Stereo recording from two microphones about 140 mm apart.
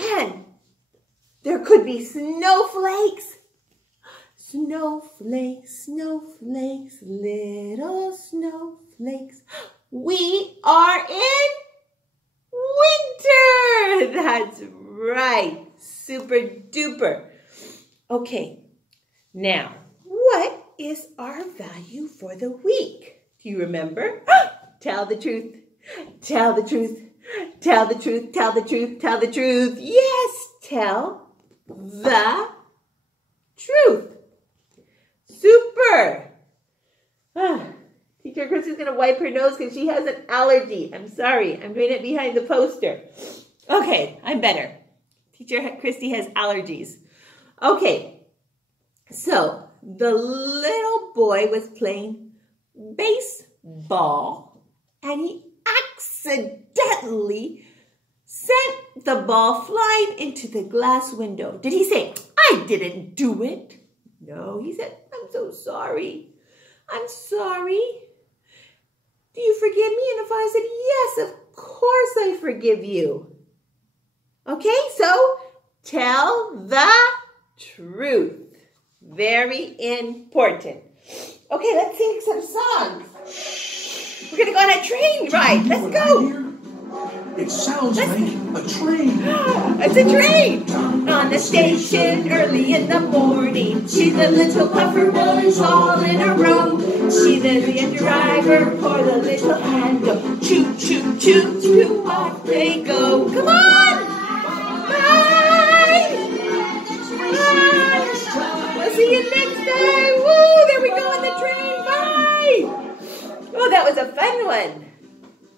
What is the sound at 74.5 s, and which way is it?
Speech, centre (ahead or behind).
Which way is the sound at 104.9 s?
10° right (ahead or behind).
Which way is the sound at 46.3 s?
15° right (ahead or behind).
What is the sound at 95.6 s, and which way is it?
A woman's voice, 10° right (ahead or behind).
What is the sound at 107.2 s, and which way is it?
Music, 5° right (ahead or behind).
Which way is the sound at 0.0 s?
10° right (ahead or behind).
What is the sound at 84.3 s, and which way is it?
Speech, 5° right (ahead or behind).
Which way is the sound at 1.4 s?
5° right (ahead or behind).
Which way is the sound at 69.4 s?
20° right (ahead or behind).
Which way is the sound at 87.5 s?
Centre (ahead or behind).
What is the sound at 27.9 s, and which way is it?
Speech, 15° right (ahead or behind).